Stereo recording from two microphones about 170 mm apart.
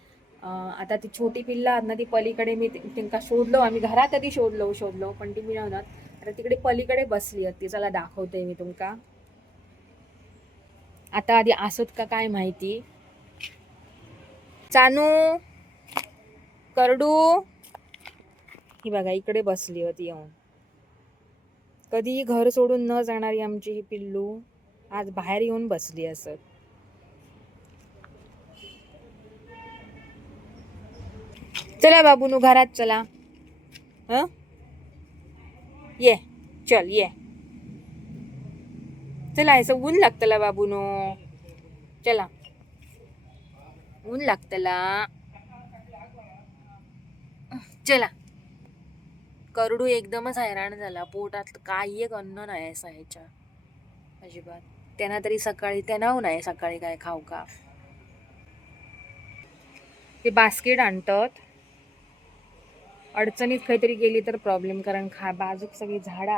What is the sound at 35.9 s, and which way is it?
Speech, 10° right (ahead or behind).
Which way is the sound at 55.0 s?
5° left (ahead or behind).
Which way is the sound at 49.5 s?
Centre (ahead or behind).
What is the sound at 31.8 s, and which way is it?
A woman's voice, 15° right (ahead or behind).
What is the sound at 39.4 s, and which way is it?
Speech, 10° right (ahead or behind).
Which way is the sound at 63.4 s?
10° right (ahead or behind).